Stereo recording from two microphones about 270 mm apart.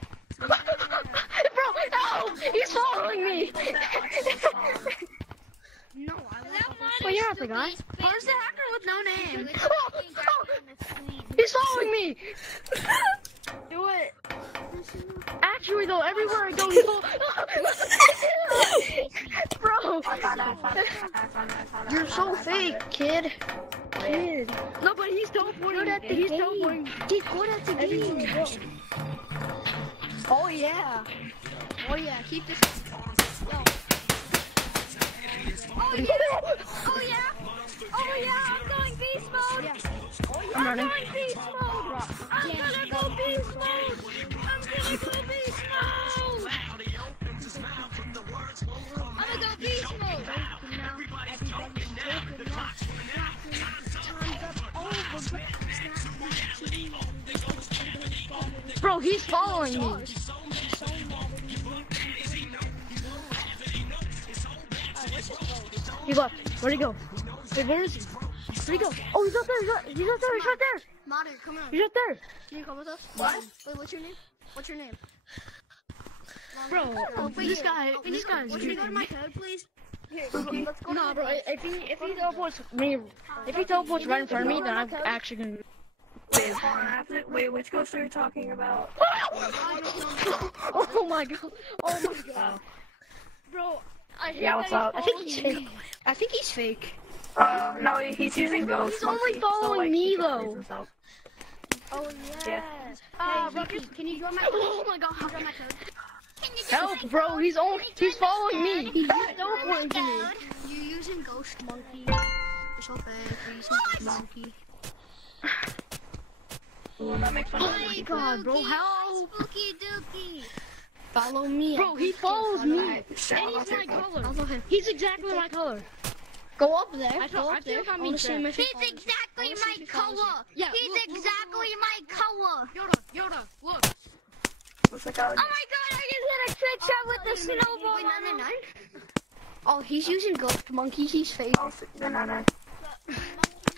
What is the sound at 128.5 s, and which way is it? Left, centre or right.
A child's voice, right.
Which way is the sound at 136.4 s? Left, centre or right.
Centre.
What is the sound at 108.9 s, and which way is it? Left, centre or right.
Speech, centre.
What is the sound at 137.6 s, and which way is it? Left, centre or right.
A child's voice, right.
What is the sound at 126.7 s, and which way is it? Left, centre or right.
Speech, centre.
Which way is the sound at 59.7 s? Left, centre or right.
Centre.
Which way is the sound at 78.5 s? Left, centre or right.
Left.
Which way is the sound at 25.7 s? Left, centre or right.
Centre.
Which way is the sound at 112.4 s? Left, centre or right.
Left.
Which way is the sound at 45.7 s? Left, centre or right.
Left.